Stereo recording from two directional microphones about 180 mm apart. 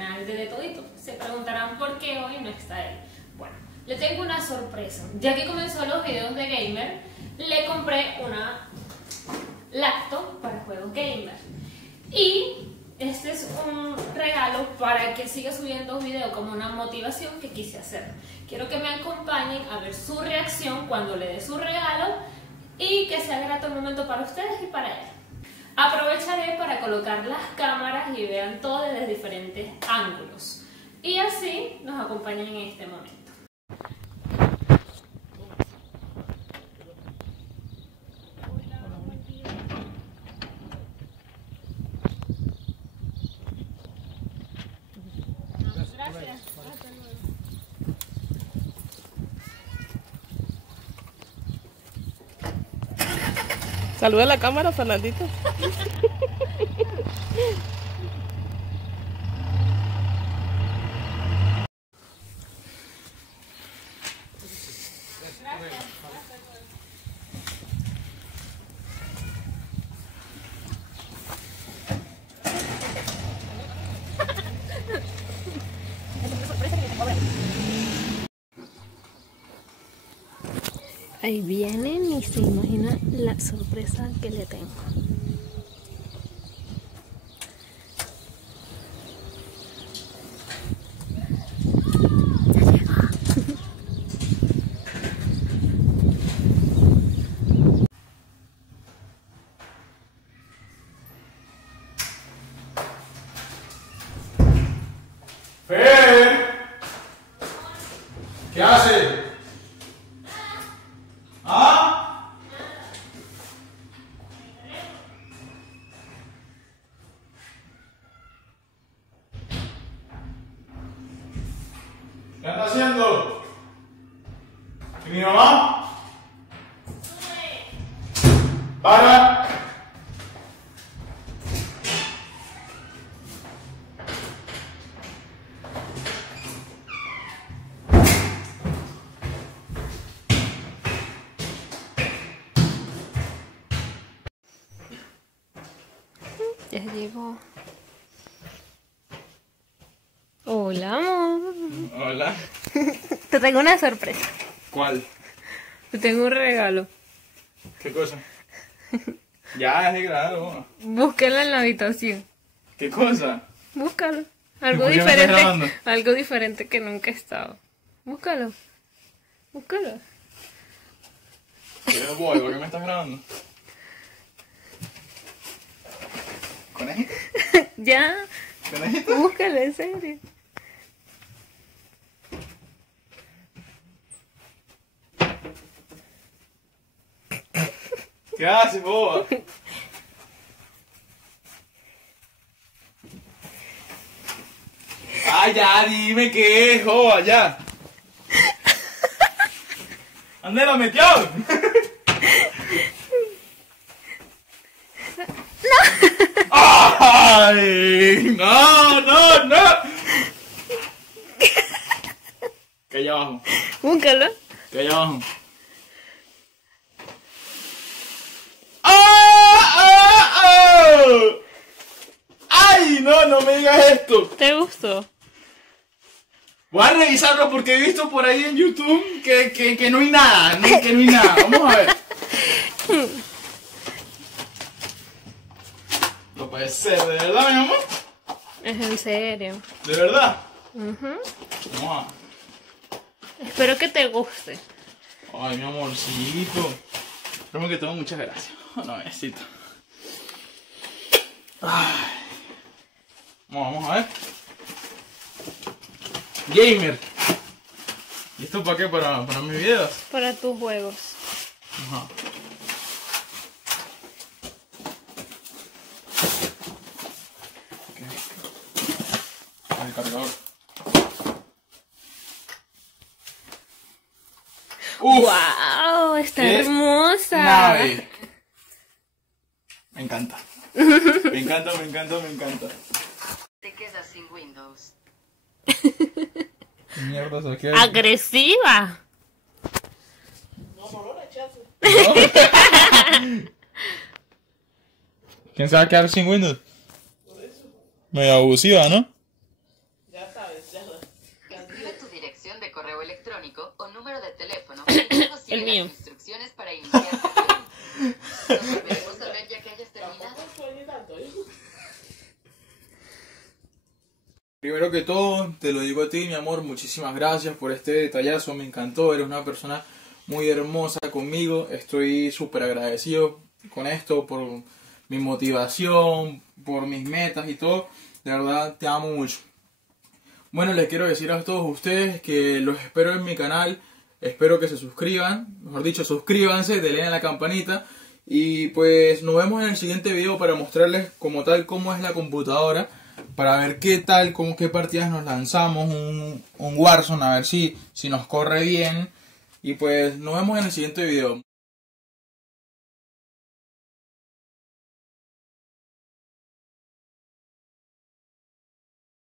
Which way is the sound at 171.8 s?
30° right (ahead or behind).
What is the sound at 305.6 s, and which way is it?
Speech, 40° right (ahead or behind).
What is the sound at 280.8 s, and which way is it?
Speech, 15° left (ahead or behind).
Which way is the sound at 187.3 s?
25° right (ahead or behind).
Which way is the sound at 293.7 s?
5° left (ahead or behind).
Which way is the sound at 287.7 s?
Centre (ahead or behind).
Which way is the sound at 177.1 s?
5° right (ahead or behind).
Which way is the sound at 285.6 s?
55° right (ahead or behind).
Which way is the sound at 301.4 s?
10° right (ahead or behind).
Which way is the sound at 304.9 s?
50° right (ahead or behind).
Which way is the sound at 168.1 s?
10° right (ahead or behind).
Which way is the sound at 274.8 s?
10° left (ahead or behind).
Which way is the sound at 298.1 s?
45° right (ahead or behind).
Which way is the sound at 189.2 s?
30° right (ahead or behind).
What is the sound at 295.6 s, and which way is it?
Speech, 55° right (ahead or behind).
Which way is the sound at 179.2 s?
5° right (ahead or behind).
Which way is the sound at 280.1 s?
5° left (ahead or behind).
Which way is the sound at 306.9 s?
30° right (ahead or behind).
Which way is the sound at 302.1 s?
5° left (ahead or behind).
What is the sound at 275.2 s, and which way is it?
Speech, 15° left (ahead or behind).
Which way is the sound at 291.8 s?
15° right (ahead or behind).